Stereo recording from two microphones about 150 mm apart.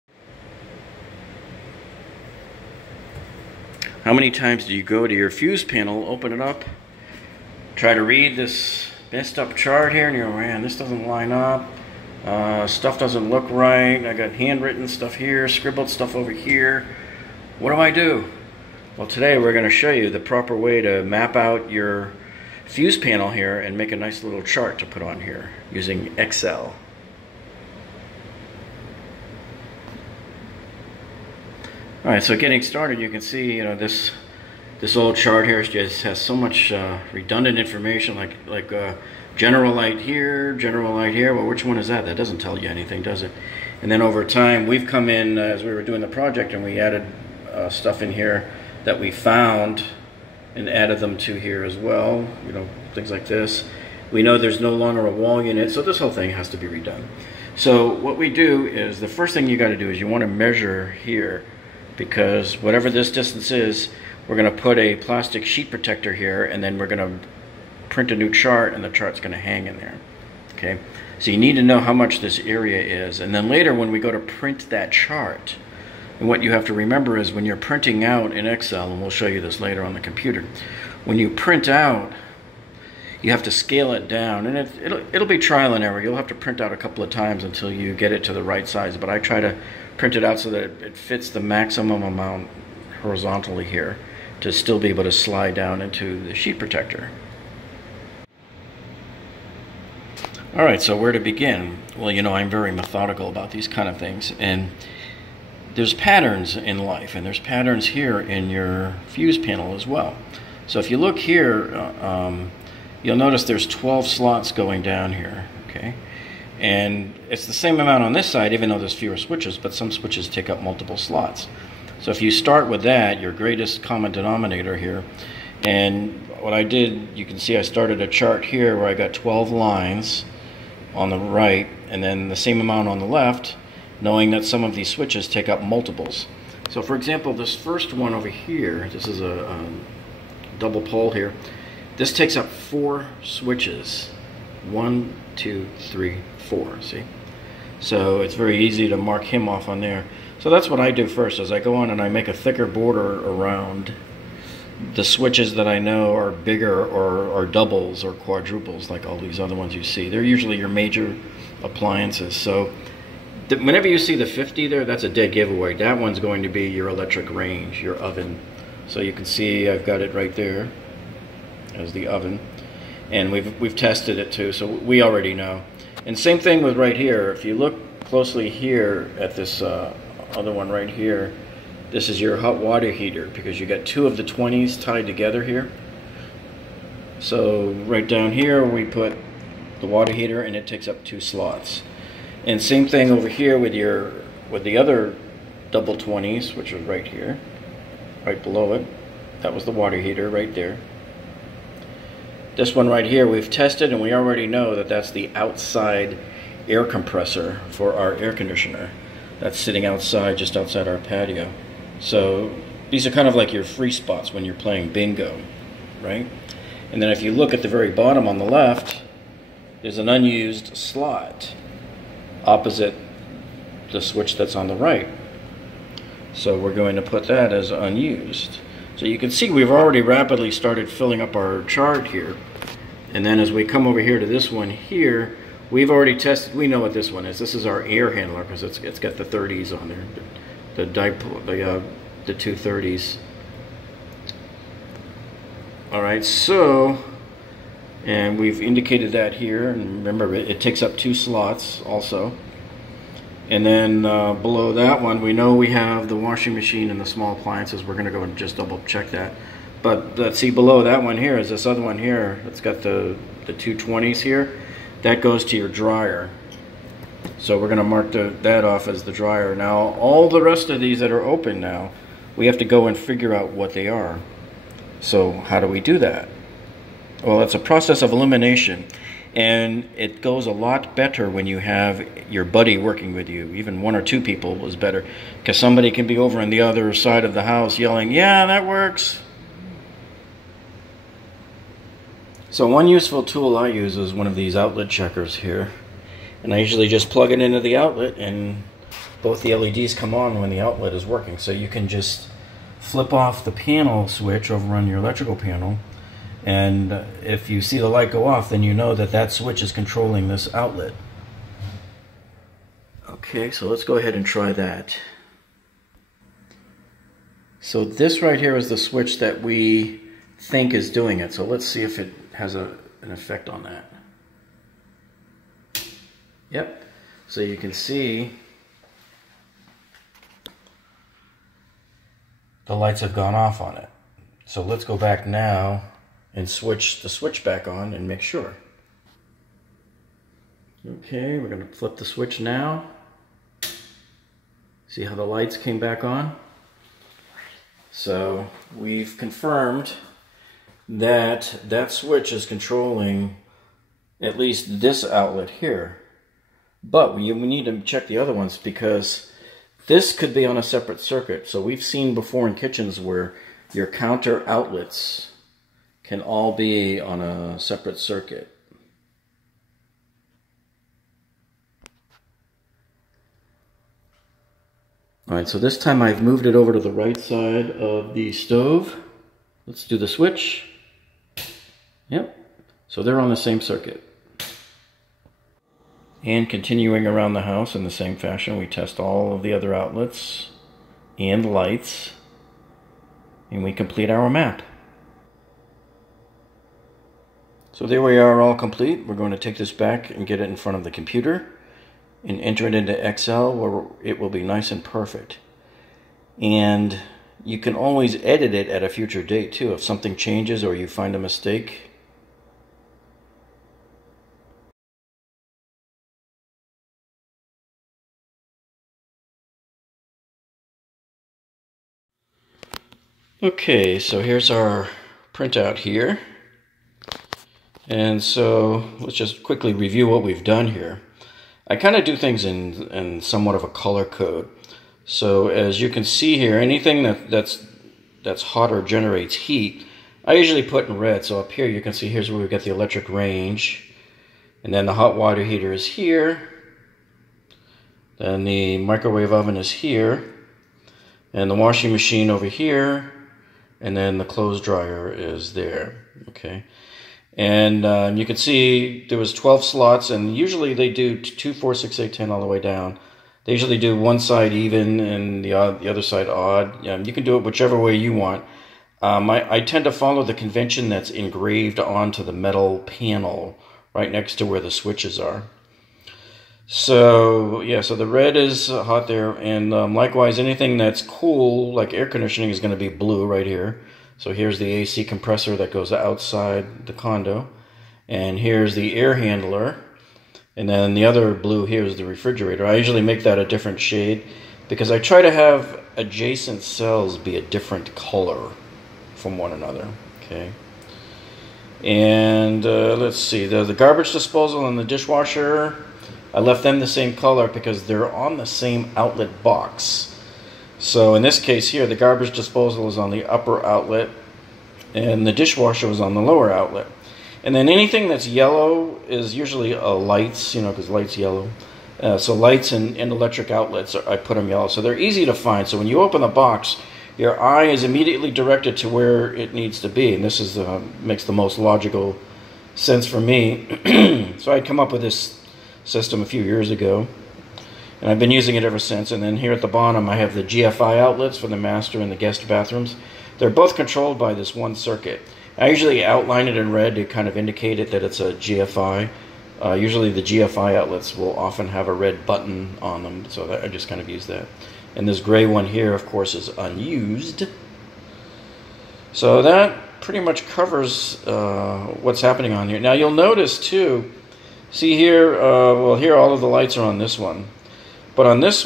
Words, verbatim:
How many times do you go to your fuse panel, open it up, try to read this messed up chart here, and you go, man, this doesn't line up, uh, stuff doesn't look right, I got handwritten stuff here, scribbled stuff over here, what do I do? Well, today we're going to show you the proper way to map out your fuse panel here and make a nice little chart to put on here using Excel. Alright, so getting started, you can see, you know, this this old chart here just has so much uh, redundant information, like like uh, general light here, general light here. Well, which one is that? That doesn't tell you anything, does it? And then over time, we've come in uh, as we were doing the project, and we added uh, stuff in here that we found and added them to here as well. You know, things like this. We know there's no longer a wall unit, so this whole thing has to be redone. So what we do is, the first thing you got to do is you want to measure here, because whatever this distance is, we're going to put a plastic sheet protector here, and then we're going to print a new chart, and the chart's going to hang in there. Okay, so you need to know how much this area is, and then later when we go to print that chart, and what you have to remember is when you're printing out in Excel, and we'll show you this later on the computer, when you print out, you have to scale it down, and it, it'll, it'll be trial and error. You'll have to print out a couple of times until you get it to the right size, but I try to print it out so that it, it fits the maximum amount horizontally here to still be able to slide down into the sheet protector. Alright, so where to begin? Well, you know, I'm very methodical about these kind of things, and there's patterns in life, and there's patterns here in your fuse panel as well. So if you look here, uh, um, you'll notice there's twelve slots going down here, okay? And it's the same amount on this side, even though there's fewer switches, but some switches take up multiple slots. So if you start with that, your greatest common denominator here, and what I did, you can see I started a chart here where I got twelve lines on the right, and then the same amount on the left, knowing that some of these switches take up multiples. So for example, this first one over here, this is a, a double pole here, this takes up four switches. One, two, three, four, see? So it's very easy to mark him off on there. So that's what I do first, is I go on and I make a thicker border around the switches that I know are bigger or, or doubles or quadruples, like all these other ones you see. They're usually your major appliances. So th whenever you see the fifty there, that's a dead giveaway. That one's going to be your electric range, your oven. So you can see I've got it right there as the oven. And we've, we've tested it too, so we already know. And same thing with right here. If you look closely here at this uh, other one right here, this is your hot water heater, because you got two of the twenties tied together here. So right down here we put the water heater, and it takes up two slots. And same thing over here with your with the other double twenties, which is right here, right below it. That was the water heater right there. This one right here we've tested, and we already know that that's the outside air compressor for our air conditioner. That's sitting outside, just outside our patio. So these are kind of like your free spots when you're playing bingo, right? And then if you look at the very bottom on the left, there's an unused slot opposite the switch that's on the right. So we're going to put that as unused. So you can see we've already rapidly started filling up our chart here. And then as we come over here to this one here, we've already tested, we know what this one is. This is our air handler, because it's, it's got the thirties on there, the, the, dipole, the, uh, the two thirties. Alright, so, and we've indicated that here, and remember it, it takes up two slots also. And then uh, below that one, we know we have the washing machine and the small appliances. We're going to go and just double check that. But let's see, below that one here is this other one here. It's got the, the two twenties here. That goes to your dryer. So we're going to mark the, that off as the dryer. Now, all the rest of these that are open now, we have to go and figure out what they are. So how do we do that? Well, it's a process of elimination. And it goes a lot better when you have your buddy working with you. Even one or two people is better, because somebody can be over on the other side of the house yelling, yeah, that works. So one useful tool I use is one of these outlet checkers here. And I usually just plug it into the outlet and both the L E Ds come on when the outlet is working. So you can just flip off the panel switch over on your electrical panel, and if you see the light go off, then you know that that switch is controlling this outlet. Okay, so let's go ahead and try that. So this right here is the switch that we think is doing it. So let's see if it has a, an effect on that. Yep, so you can see the lights have gone off on it. So let's go back now and switch the switch back on and make sure. Okay, we're going to flip the switch now. See how the lights came back on? So we've confirmed that that switch is controlling at least this outlet here. But we, we need to check the other ones because this could be on a separate circuit. So we've seen before in kitchens where your counter outlets can all be on a separate circuit. Alright, so this time I've moved it over to the right side of the stove. Let's do the switch. Yep, so they're on the same circuit. And continuing around the house in the same fashion, we test all of the other outlets and lights, and we complete our map. So there we are, all complete. We're going to take this back and get it in front of the computer and enter it into Excel where it will be nice and perfect. And you can always edit it at a future date too if something changes or you find a mistake. Okay, so here's our printout here. And so let's just quickly review what we've done here. I kind of do things in, in somewhat of a color code. So as you can see here, anything that, that's, that's hot or generates heat, I usually put in red. So up here you can see here's where we get the electric range. And then the hot water heater is here. Then the microwave oven is here. And the washing machine over here. And then the clothes dryer is there. Okay. And uh, you can see there was twelve slots, and usually they do two, four, six, eight, ten all the way down. They usually do one side even and the, odd, the other side odd. Um, you can do it whichever way you want. Um, I, I tend to follow the convention that's engraved onto the metal panel right next to where the switches are. So yeah, so the red is hot there, and um, likewise anything that's cool, like air conditioning, is going to be blue right here. So here's the A C compressor that goes outside the condo, and here's the air handler, and then the other blue here is the refrigerator. I usually make that a different shade because I try to have adjacent cells be a different color from one another. Okay. And uh, let's see, the, the garbage disposal and the dishwasher, I left them the same color because they're on the same outlet box. So in this case here, the garbage disposal is on the upper outlet and the dishwasher was on the lower outlet. And then anything that's yellow is usually uh, lights, you know, because light's yellow. Uh, so lights and, and electric outlets, are, I put them yellow. So they're easy to find. So when you open the box, your eye is immediately directed to where it needs to be. And this is uh, makes the most logical sense for me. So I come up with this system a few years ago, and I've been using it ever since. And then here at the bottom I have the G F I outlets for the master and the guest bathrooms. They're both controlled by this one circuit. I usually outline it in red to kind of indicate it that it's a G F I. Uh, usually the G F I outlets will often have a red button on them, so that I just kind of use that. And this gray one here, of course, is unused. So that pretty much covers uh, what's happening on here. Now you'll notice too, see here, uh, well here all of the lights are on this one. But on this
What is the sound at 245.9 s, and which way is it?
Speech, 20° right (ahead or behind).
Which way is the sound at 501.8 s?
Centre (ahead or behind).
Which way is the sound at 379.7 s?
35° right (ahead or behind).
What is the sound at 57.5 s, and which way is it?
Speech, 15° right (ahead or behind).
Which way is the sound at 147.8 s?
5° right (ahead or behind).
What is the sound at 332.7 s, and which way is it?
Speech, 15° right (ahead or behind).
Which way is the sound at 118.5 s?
5° right (ahead or behind).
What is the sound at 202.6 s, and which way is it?
A man's voice, centre (ahead or behind).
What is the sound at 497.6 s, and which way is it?
Speech, centre (ahead or behind).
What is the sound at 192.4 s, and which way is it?
Speech, 5° right (ahead or behind).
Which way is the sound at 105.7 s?
Centre (ahead or behind).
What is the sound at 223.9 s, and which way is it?
Speech, centre (ahead or behind).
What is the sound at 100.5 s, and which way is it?
Speech, 5° right (ahead or behind).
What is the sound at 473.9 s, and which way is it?
Speech, centre (ahead or behind).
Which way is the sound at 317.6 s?
30° right (ahead or behind).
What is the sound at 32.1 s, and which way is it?
Speech, 15° right (ahead or behind).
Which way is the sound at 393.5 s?
Centre (ahead or behind).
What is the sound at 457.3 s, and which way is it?
Speech, centre (ahead or behind).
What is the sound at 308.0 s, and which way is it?
Speech, 20° right (ahead or behind).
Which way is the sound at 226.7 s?
5° right (ahead or behind).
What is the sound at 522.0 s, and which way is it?
Speech, centre (ahead or behind).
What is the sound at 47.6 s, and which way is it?
Speech, 15° right (ahead or behind).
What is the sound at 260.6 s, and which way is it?
Speech, 15° right (ahead or behind).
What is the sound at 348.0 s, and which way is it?
Speech, 20° right (ahead or behind).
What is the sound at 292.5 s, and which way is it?
Speech, 5° right (ahead or behind).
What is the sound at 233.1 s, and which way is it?
Speech, 15° right (ahead or behind).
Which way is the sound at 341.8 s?
20° right (ahead or behind).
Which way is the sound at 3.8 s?
20° right (ahead or behind).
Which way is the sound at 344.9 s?
20° right (ahead or behind).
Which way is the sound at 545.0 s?
Centre (ahead or behind).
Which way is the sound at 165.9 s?
Centre (ahead or behind).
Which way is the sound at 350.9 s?
25° right (ahead or behind).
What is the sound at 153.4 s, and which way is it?
Speech, 5° left (ahead or behind).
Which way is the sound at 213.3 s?
5° right (ahead or behind).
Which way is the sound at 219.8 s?
Centre (ahead or behind).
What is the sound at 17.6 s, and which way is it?
Speech, 20° right (ahead or behind).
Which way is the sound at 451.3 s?
Centre (ahead or behind).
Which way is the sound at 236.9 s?
20° right (ahead or behind).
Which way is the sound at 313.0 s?
20° right (ahead or behind).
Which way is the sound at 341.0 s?
40° right (ahead or behind).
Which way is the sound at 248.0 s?
15° right (ahead or behind).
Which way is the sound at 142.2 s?
Centre (ahead or behind).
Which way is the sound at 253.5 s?
15° right (ahead or behind).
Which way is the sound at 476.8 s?
Centre (ahead or behind).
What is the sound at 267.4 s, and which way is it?
Speech, 15° right (ahead or behind).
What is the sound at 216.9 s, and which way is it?
Speech, centre (ahead or behind).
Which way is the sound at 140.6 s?
Centre (ahead or behind).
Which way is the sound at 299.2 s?
20° right (ahead or behind).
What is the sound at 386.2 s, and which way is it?
Speech, centre (ahead or behind).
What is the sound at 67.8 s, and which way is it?
A man's voice, 15° right (ahead or behind).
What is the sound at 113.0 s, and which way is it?
Speech, centre (ahead or behind).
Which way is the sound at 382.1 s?
35° right (ahead or behind).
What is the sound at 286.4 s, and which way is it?
Speech, 10° right (ahead or behind).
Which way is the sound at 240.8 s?
20° right (ahead or behind).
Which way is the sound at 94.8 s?
15° right (ahead or behind).